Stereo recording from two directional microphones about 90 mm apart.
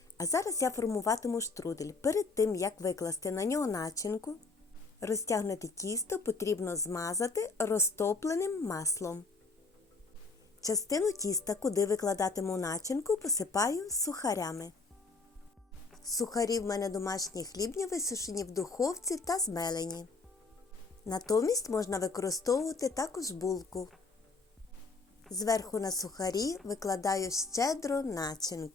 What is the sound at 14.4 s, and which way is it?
A woman's voice, 40° left (ahead or behind).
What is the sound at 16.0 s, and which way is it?
A woman's voice, 40° left (ahead or behind).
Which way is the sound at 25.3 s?
45° left (ahead or behind).